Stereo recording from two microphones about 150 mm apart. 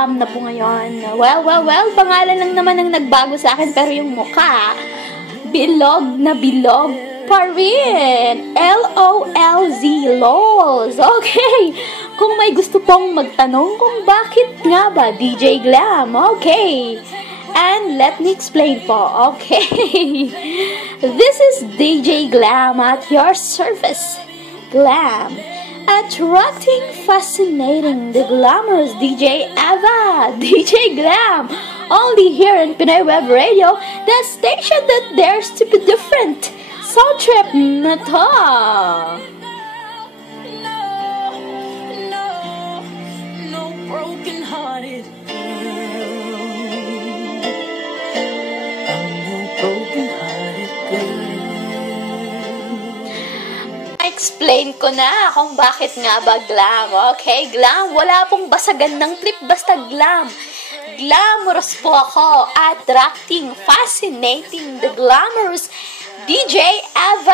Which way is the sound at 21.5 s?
55° left (ahead or behind).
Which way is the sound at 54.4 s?
75° left (ahead or behind).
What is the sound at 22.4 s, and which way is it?
A woman's voice, 45° left (ahead or behind).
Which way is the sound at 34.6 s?
65° left (ahead or behind).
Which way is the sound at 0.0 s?
45° left (ahead or behind).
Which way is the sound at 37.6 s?
45° left (ahead or behind).